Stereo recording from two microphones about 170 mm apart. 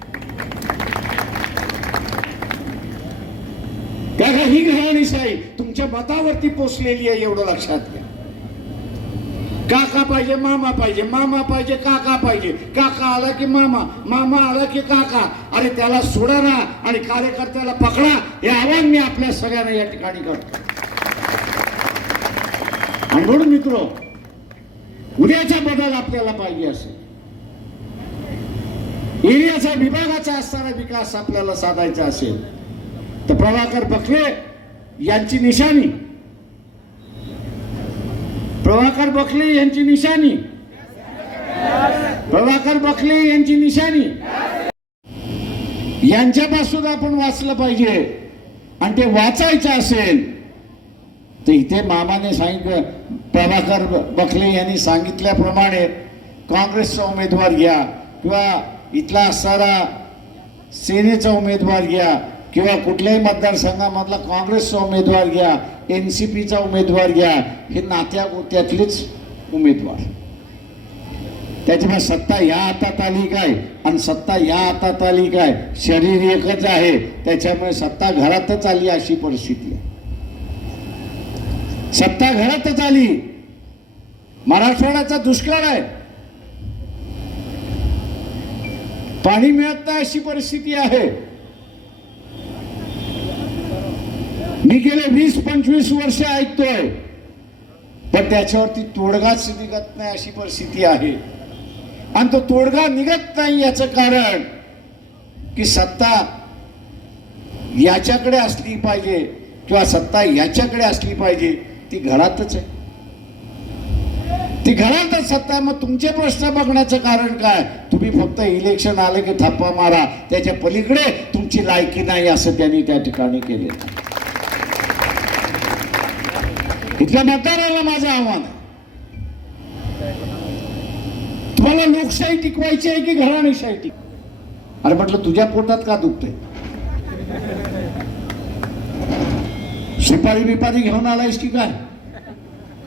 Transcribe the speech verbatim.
त्याला ही घराणीशाही तुमच्या मतावरती पोचलेली आहे एवढं लक्षात घ्या. काका पाहिजे मामा पाहिजे, मामा पाहिजे काका पाहिजे, काका आला की मामा, मामा आला की काका. अरे त्याला सोडा ना आणि कार्यकर्त्याला पकडा, हे आव्हान मी आपल्या सगळ्यांना या ठिकाणी करतो. आणि म्हणून मित्र, उद्याचा बदल आपल्याला पाहिजे असेल, एरियाचा विभागाचा असणारा विकास आपल्याला साधायचा असेल तर प्रभाकर बखरे यांची निशाणी, प्रभाकर बखले यांची निशाणी, प्रभाकर बखले यांची निशाणी, यांच्यापासून आपण वाचलं पाहिजे. आणि ते वाचायचं असेल तर इथे मामाने सांगितलं, प्रभाकर बखले यांनी सांगितल्याप्रमाणे काँग्रेसचा उमेदवार घ्या किंवा इथला असणारा सेनेचा उमेदवार घ्या किंवा कुठल्याही मतदारसंघामधला काँग्रेसचा उमेदवार घ्या, एन सी पीचा उमेदवार घ्या, हे नात्या गोत्यातलेच उमेदवार. त्याच्यामुळे सत्ता या हातात आली काय आणि सत्ता या हातात आली काय, शरीर एकच आहे. त्याच्यामुळे सत्ता घरातच आली अशी परिस्थिती आहे. सत्ता घरातच आली. मराठवाड्याचा दुष्काळ आहे, पाणी मिळत नाही अशी परिस्थिती आहे. मी गेले वीस पंचवीस वर्ष ऐकतोय पण त्याच्यावरती तोडगाच निघत नाही अशी परिस्थिती आहे. आणि तो तोडगा निघत नाही याचं कारण की सत्ता याच्याकडे असली पाहिजे किंवा सत्ता याच्याकडे असली पाहिजे, ती घरातच आहे, ती घरातच सत्ता. मग तुमचे प्रश्न बघण्याचं कारण काय, तुम्ही फक्त इलेक्शन आले की थापा मारा, त्याच्या पलीकडे तुमची लायकी नाही असं त्यांनी त्या ठिकाणी केले. इथल्या मतदाराला माझं आव्हान आहे, तुम्हाला लोकशाही टिकवायची आहे की घराणीशाही टिक. अरे म्हटलं तुझ्या पोटात का दुखतंय, सुपारी बिपारी घेऊन आलायस की काय,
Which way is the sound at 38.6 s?
45° right (ahead or behind).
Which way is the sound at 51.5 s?
50° right (ahead or behind).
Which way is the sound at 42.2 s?
45° right (ahead or behind).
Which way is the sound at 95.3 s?
50° right (ahead or behind).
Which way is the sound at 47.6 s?
50° right (ahead or behind).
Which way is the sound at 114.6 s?
50° right (ahead or behind).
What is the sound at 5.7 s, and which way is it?
A man's voice, 40° right (ahead or behind).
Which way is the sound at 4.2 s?
40° right (ahead or behind).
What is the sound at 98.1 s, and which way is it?
A man's voice, 50° right (ahead or behind).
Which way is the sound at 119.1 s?
50° right (ahead or behind).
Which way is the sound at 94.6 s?
50° right (ahead or behind).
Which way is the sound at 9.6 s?
40° right (ahead or behind).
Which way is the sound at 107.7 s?
50° right (ahead or behind).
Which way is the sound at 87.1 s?
50° right (ahead or behind).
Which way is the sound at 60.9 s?
50° right (ahead or behind).